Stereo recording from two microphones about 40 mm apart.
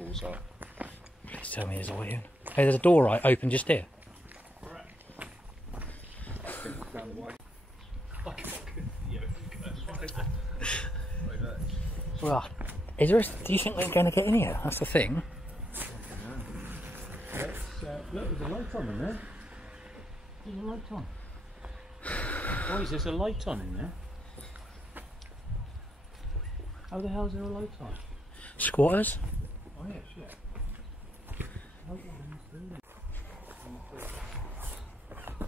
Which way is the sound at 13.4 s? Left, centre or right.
Left.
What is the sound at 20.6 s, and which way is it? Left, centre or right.
Speech, centre.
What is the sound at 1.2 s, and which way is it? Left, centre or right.
Speech, left.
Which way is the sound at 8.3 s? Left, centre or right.
Right.